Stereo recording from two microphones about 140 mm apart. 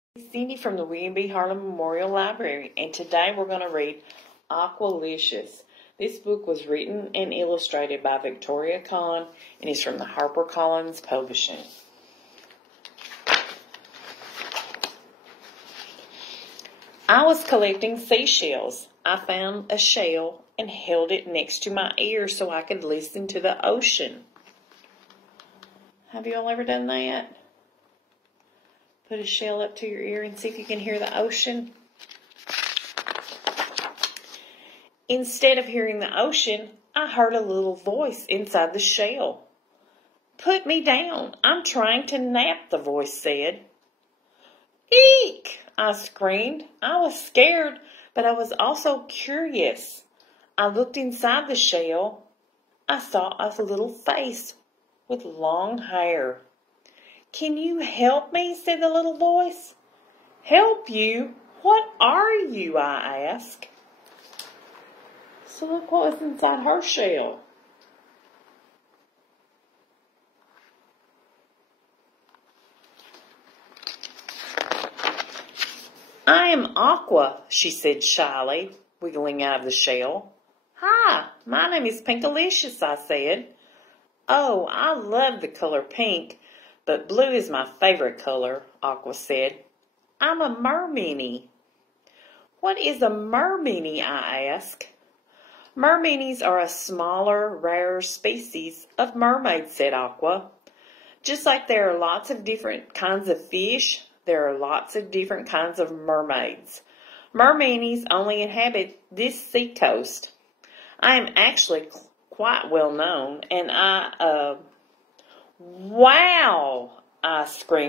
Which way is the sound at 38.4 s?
20° right (ahead or behind).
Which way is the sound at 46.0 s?
50° left (ahead or behind).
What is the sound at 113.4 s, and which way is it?
Speech, 50° left (ahead or behind).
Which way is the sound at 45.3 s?
20° right (ahead or behind).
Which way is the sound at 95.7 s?
20° right (ahead or behind).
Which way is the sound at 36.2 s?
50° left (ahead or behind).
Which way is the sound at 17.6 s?
50° left (ahead or behind).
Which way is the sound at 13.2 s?
Centre (ahead or behind).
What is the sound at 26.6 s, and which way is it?
Speech, 75° left (ahead or behind).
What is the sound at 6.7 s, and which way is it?
Speech, 90° left.